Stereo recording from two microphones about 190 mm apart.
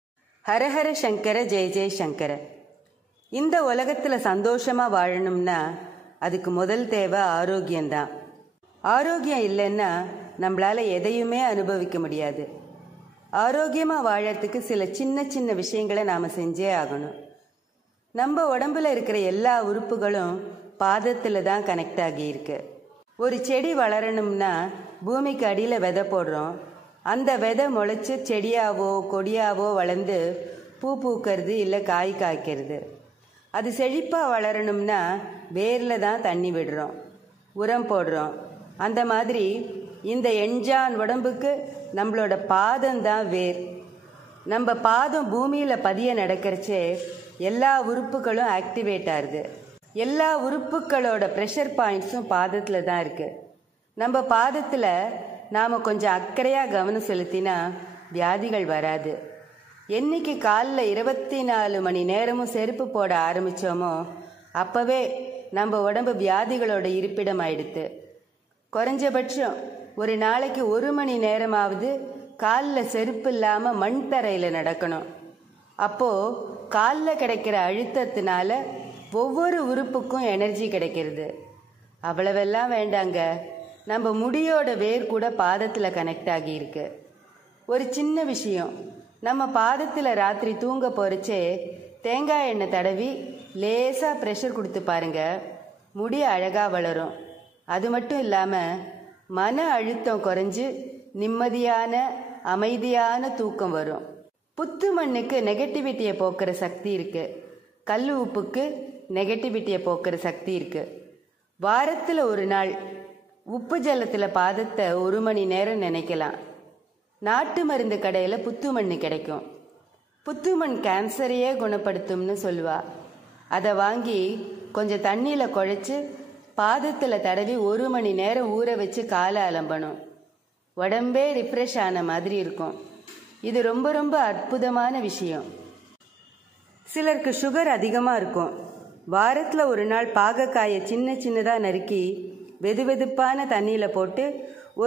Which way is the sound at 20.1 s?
10° left (ahead or behind).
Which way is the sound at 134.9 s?
Centre (ahead or behind).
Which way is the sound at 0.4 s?
10° left (ahead or behind).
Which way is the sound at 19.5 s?
Centre (ahead or behind).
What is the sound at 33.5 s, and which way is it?
A woman's voice, 10° left (ahead or behind).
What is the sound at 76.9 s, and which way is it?
A woman's voice, 5° left (ahead or behind).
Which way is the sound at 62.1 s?
5° left (ahead or behind).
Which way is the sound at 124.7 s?
5° left (ahead or behind).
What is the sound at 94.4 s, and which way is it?
A woman's voice, centre (ahead or behind).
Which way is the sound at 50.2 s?
Centre (ahead or behind).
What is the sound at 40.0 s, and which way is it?
Speech, centre (ahead or behind).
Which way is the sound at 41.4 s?
10° left (ahead or behind).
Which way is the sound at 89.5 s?
Centre (ahead or behind).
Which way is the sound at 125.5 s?
10° left (ahead or behind).